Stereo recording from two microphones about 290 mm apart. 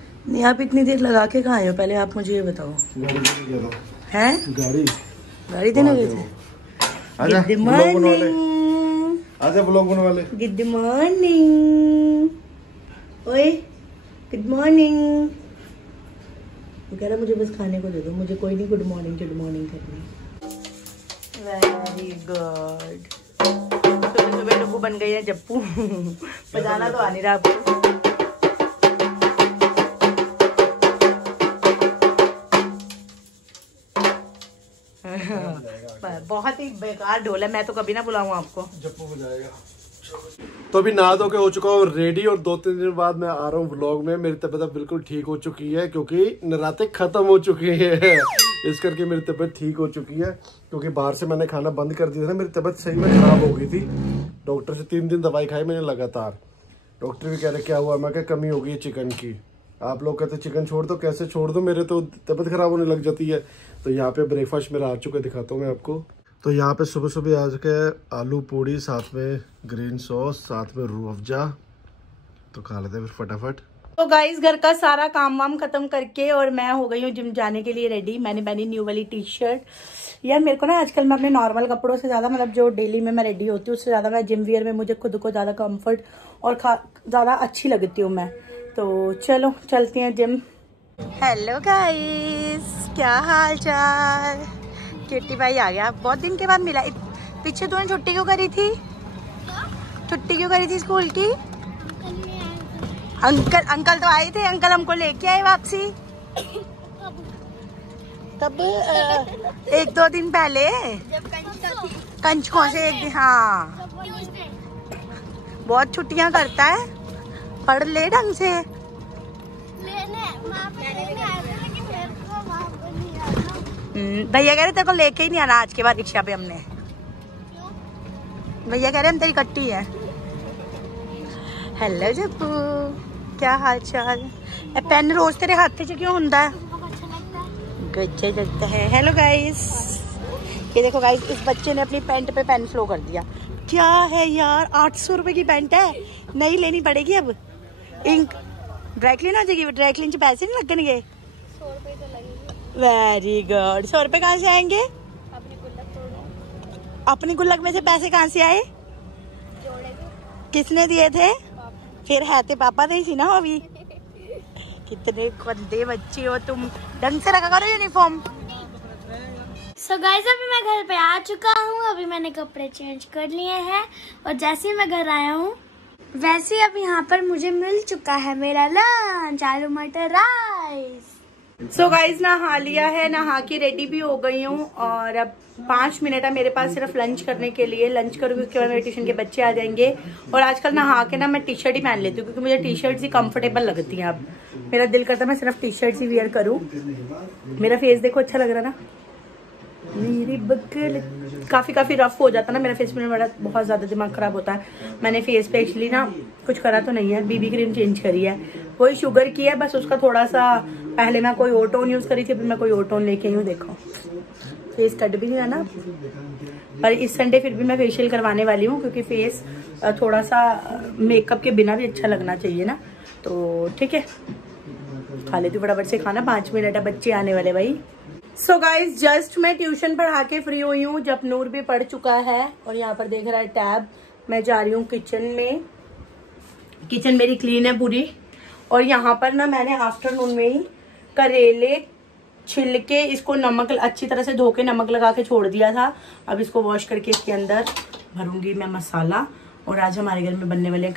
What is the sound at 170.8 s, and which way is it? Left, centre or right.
Speech, centre.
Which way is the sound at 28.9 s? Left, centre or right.
Centre.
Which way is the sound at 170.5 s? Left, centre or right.
Left.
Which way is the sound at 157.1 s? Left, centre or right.
Centre.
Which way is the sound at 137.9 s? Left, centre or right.
Centre.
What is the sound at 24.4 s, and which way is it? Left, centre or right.
Speech, centre.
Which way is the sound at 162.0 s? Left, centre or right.
Right.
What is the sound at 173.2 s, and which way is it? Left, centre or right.
Speech, centre.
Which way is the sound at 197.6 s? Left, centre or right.
Centre.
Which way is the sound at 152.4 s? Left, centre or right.
Right.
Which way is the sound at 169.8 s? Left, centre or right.
Centre.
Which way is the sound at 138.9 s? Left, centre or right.
Right.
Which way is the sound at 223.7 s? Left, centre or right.
Centre.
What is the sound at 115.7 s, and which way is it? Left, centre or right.
Speech, centre.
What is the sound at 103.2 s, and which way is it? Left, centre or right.
Speech, centre.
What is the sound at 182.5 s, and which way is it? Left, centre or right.
A woman's voice, centre.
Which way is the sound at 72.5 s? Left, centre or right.
Centre.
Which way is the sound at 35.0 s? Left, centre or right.
Centre.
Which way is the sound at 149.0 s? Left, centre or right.
Right.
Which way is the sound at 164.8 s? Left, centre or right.
Centre.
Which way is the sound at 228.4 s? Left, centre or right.
Centre.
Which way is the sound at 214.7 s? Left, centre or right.
Centre.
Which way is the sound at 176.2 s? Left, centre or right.
Centre.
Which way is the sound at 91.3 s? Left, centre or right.
Centre.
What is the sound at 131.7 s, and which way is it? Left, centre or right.
Speech, centre.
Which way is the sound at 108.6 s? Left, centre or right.
Centre.